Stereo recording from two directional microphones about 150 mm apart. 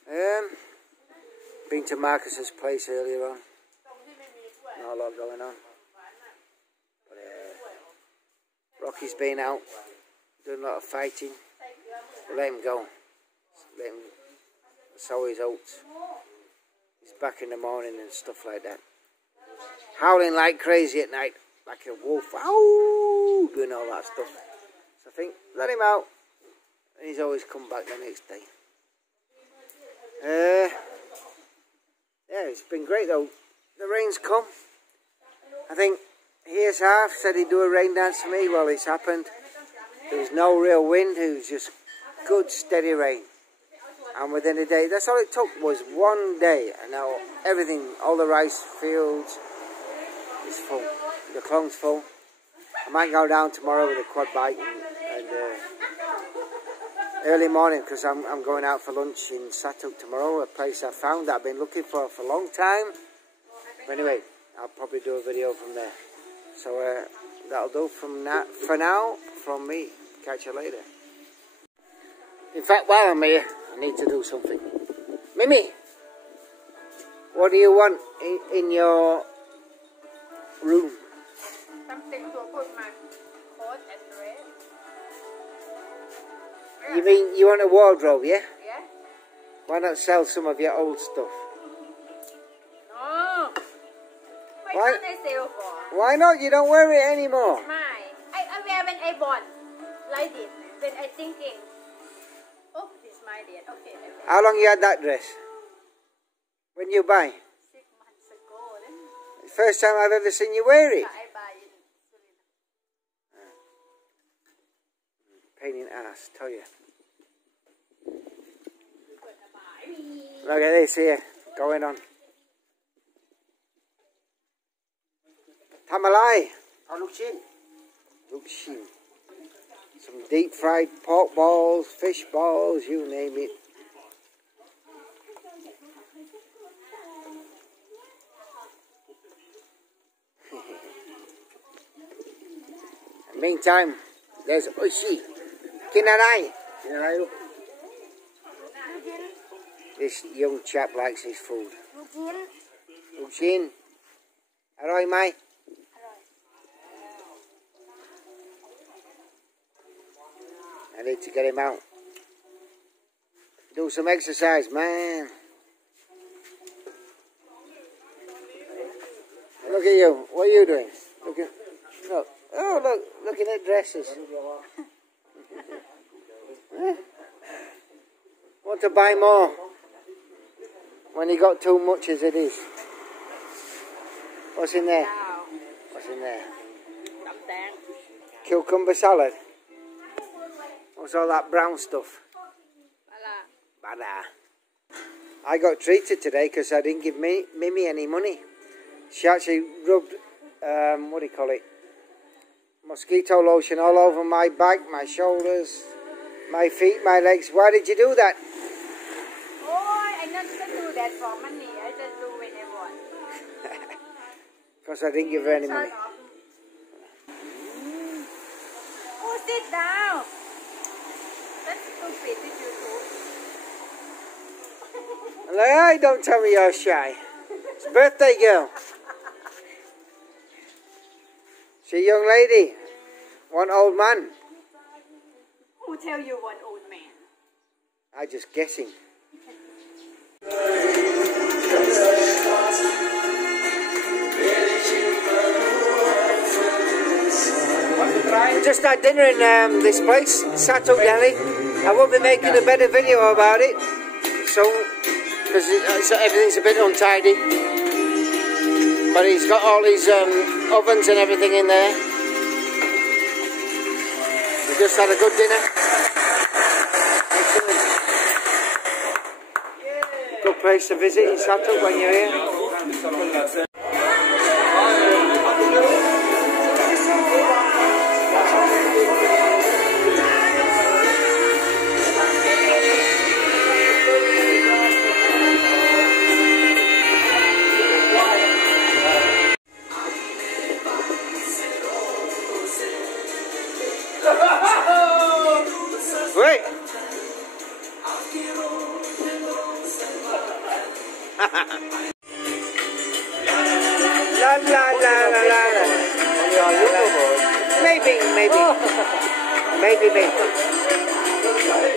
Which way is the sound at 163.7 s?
35° right (ahead or behind).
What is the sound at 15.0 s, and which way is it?
Speech, centre (ahead or behind).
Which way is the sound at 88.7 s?
5° right (ahead or behind).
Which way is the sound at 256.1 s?
5° left (ahead or behind).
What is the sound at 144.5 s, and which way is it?
Speech, 10° right (ahead or behind).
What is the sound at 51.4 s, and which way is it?
Speech, centre (ahead or behind).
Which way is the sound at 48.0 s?
15° right (ahead or behind).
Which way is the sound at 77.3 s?
10° right (ahead or behind).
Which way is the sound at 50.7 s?
25° right (ahead or behind).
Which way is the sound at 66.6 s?
15° right (ahead or behind).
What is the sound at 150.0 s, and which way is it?
Speech, centre (ahead or behind).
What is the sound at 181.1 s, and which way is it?
Speech, 15° right (ahead or behind).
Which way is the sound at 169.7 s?
15° right (ahead or behind).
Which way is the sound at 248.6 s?
5° left (ahead or behind).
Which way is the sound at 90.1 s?
15° right (ahead or behind).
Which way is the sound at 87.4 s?
15° right (ahead or behind).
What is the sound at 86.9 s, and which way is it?
Speech, 25° right (ahead or behind).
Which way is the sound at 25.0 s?
15° left (ahead or behind).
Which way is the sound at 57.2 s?
20° right (ahead or behind).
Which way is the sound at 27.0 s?
Centre (ahead or behind).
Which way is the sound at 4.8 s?
15° left (ahead or behind).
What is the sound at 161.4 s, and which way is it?
Speech, 5° right (ahead or behind).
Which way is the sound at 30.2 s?
Centre (ahead or behind).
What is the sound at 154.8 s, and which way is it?
Speech, centre (ahead or behind).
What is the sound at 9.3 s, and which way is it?
Speech, 5° right (ahead or behind).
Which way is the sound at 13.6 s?
Centre (ahead or behind).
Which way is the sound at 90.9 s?
30° right (ahead or behind).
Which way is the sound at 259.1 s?
Centre (ahead or behind).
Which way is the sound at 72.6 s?
10° right (ahead or behind).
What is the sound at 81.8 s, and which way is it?
Music, 5° right (ahead or behind).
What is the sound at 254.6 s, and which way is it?
Music, 5° right (ahead or behind).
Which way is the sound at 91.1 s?
10° right (ahead or behind).